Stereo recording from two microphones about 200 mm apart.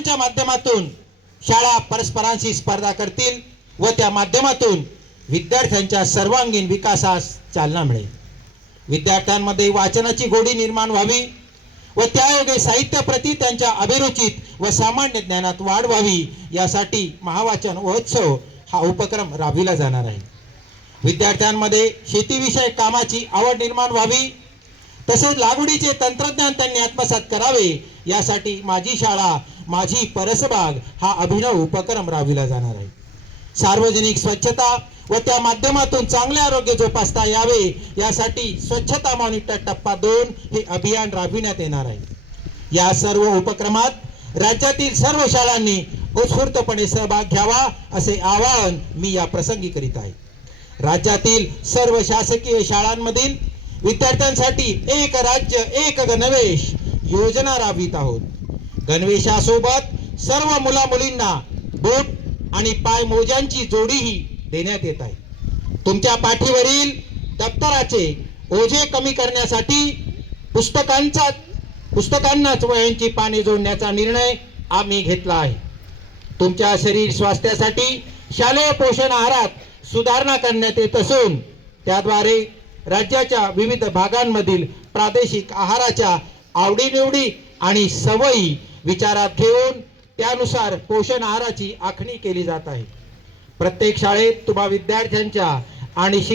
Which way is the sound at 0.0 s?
20° right (ahead or behind).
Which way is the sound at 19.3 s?
20° right (ahead or behind).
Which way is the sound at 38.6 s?
20° right (ahead or behind).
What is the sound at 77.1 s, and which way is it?
A man's voice, 15° right (ahead or behind).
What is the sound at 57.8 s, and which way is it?
A man's voice, 20° right (ahead or behind).